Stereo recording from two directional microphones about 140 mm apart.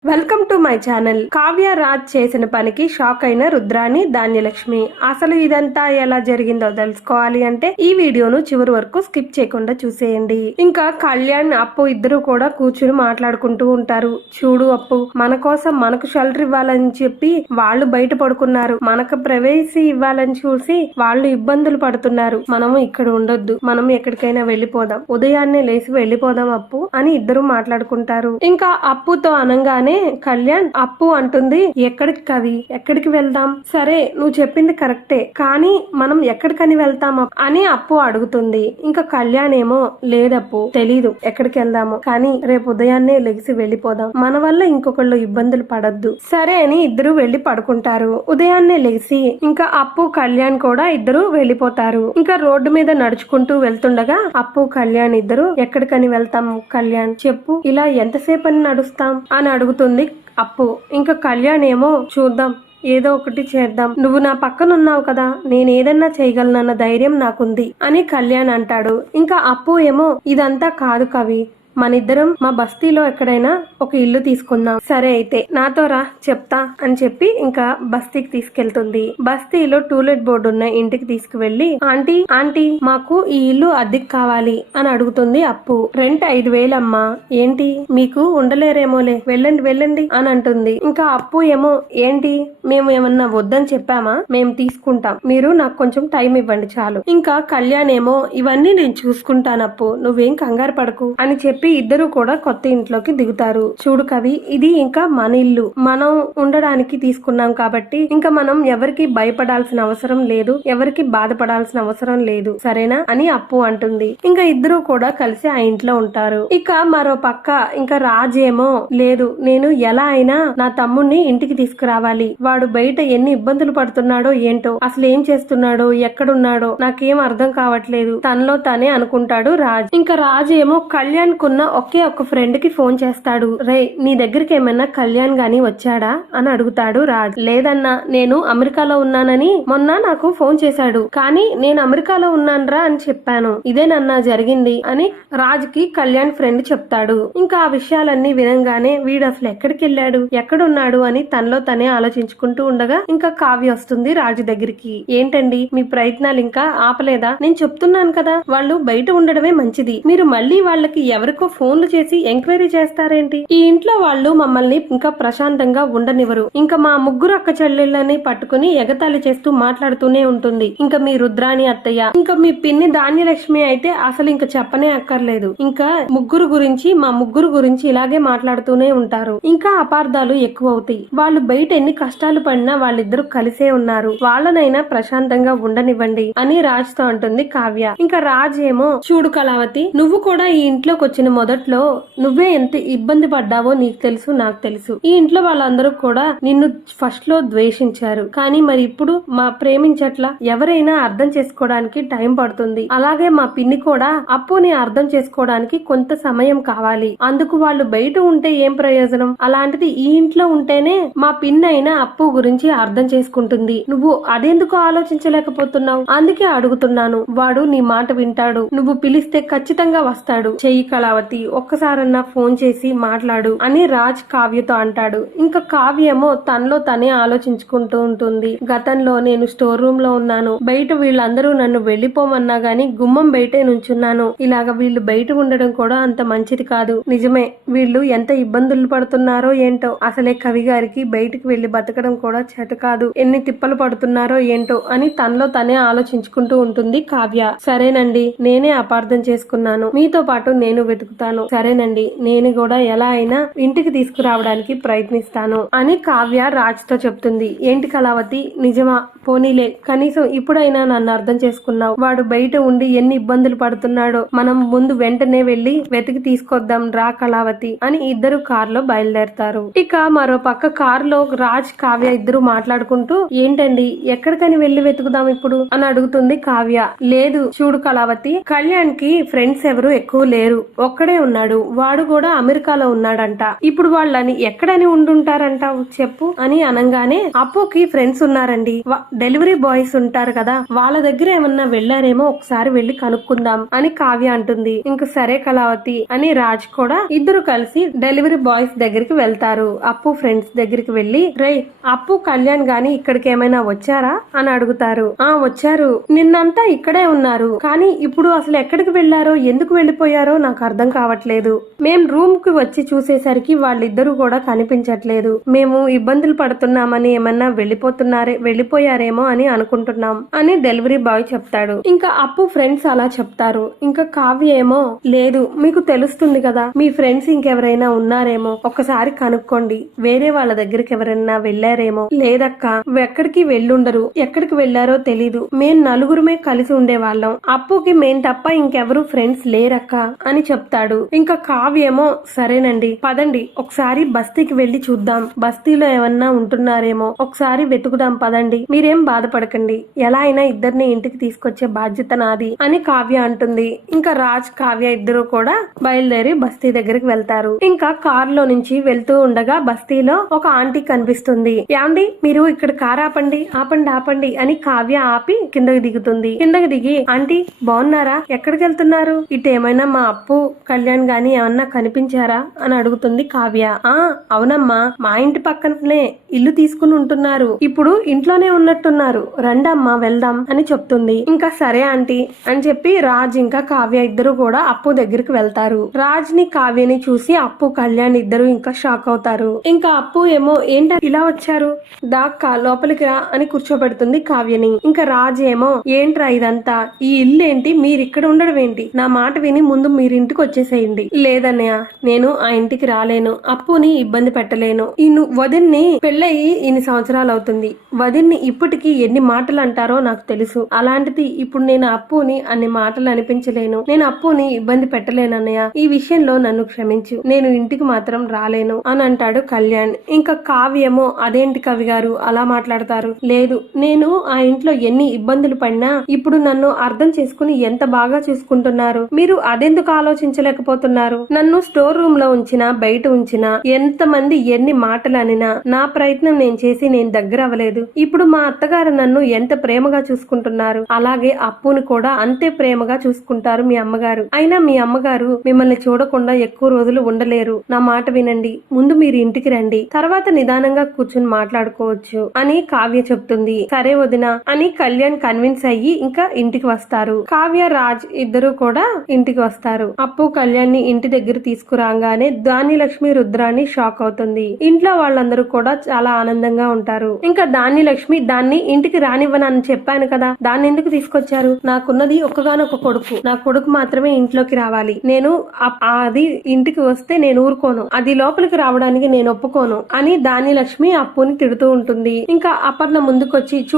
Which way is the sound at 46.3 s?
25° right (ahead or behind).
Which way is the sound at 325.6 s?
20° right (ahead or behind).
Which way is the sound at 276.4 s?
15° right (ahead or behind).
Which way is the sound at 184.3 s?
20° right (ahead or behind).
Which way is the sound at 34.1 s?
25° right (ahead or behind).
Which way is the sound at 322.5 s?
25° right (ahead or behind).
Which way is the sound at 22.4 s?
30° right (ahead or behind).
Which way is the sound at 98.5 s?
45° right (ahead or behind).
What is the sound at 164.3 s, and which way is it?
A woman's voice, 25° right (ahead or behind).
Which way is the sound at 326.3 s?
30° right (ahead or behind).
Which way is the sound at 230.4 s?
30° right (ahead or behind).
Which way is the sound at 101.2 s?
15° right (ahead or behind).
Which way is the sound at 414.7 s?
20° right (ahead or behind).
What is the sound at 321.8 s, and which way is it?
A woman's voice, 30° right (ahead or behind).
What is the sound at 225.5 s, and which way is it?
A woman's voice, 25° right (ahead or behind).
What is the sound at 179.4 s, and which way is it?
A woman's voice, 15° right (ahead or behind).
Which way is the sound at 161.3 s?
45° right (ahead or behind).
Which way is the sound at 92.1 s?
25° right (ahead or behind).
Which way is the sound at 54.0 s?
20° right (ahead or behind).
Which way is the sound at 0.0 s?
25° right (ahead or behind).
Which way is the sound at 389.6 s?
45° right (ahead or behind).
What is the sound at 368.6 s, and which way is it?
A woman's voice, 20° right (ahead or behind).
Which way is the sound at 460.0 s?
30° right (ahead or behind).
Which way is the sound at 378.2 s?
30° right (ahead or behind).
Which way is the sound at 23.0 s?
30° right (ahead or behind).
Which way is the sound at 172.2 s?
40° right (ahead or behind).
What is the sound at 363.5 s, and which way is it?
A woman's voice, 30° right (ahead or behind).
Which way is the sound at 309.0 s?
30° right (ahead or behind).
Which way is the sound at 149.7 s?
30° right (ahead or behind).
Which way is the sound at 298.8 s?
20° right (ahead or behind).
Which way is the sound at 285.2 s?
15° right (ahead or behind).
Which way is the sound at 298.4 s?
35° right (ahead or behind).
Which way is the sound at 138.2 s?
10° right (ahead or behind).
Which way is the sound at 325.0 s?
45° right (ahead or behind).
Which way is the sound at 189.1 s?
45° right (ahead or behind).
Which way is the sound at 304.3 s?
10° right (ahead or behind).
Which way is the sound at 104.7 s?
15° right (ahead or behind).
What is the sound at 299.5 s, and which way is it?
A woman's voice, 25° right (ahead or behind).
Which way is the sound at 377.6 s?
10° right (ahead or behind).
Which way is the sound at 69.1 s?
20° right (ahead or behind).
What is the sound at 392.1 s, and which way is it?
A woman's voice, 25° right (ahead or behind).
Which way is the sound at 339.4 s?
35° right (ahead or behind).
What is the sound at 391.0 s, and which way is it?
Speech, 15° right (ahead or behind).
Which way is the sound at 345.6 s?
30° right (ahead or behind).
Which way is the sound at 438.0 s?
20° right (ahead or behind).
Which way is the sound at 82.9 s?
30° right (ahead or behind).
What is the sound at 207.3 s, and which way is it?
A woman's voice, 20° right (ahead or behind).